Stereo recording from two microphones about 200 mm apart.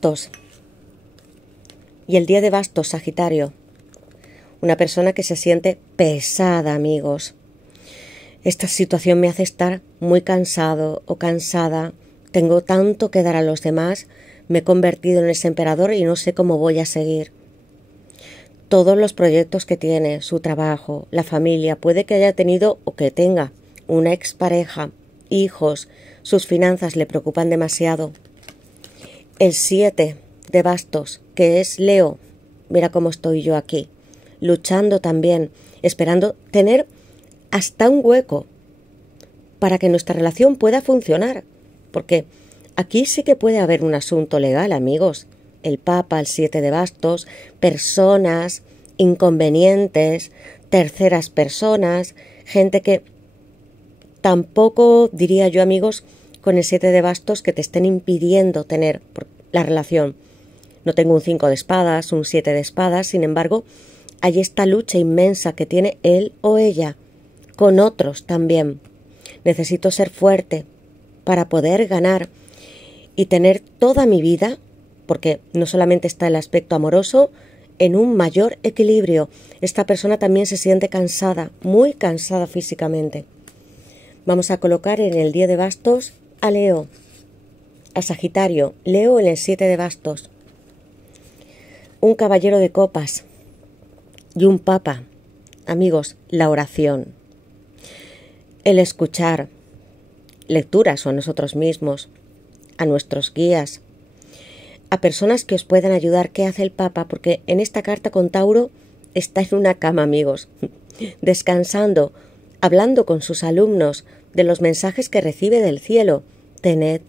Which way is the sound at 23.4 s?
5° right (ahead or behind).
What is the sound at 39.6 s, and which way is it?
Speech, centre (ahead or behind).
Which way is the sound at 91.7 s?
5° left (ahead or behind).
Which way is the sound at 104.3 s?
Centre (ahead or behind).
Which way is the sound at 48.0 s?
Centre (ahead or behind).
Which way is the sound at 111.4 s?
Centre (ahead or behind).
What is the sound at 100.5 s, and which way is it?
Speech, centre (ahead or behind).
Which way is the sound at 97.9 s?
Centre (ahead or behind).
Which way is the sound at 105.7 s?
5° left (ahead or behind).